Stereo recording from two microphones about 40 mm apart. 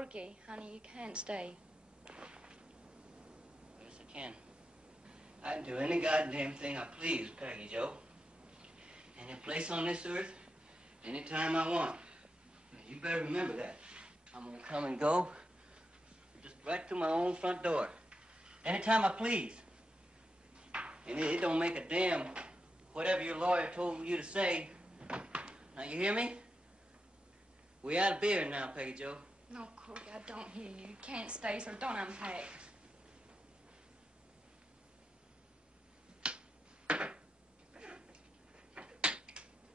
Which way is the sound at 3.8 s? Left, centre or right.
Right.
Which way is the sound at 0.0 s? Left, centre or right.
Right.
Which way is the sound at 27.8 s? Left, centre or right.
Right.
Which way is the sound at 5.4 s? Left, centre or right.
Right.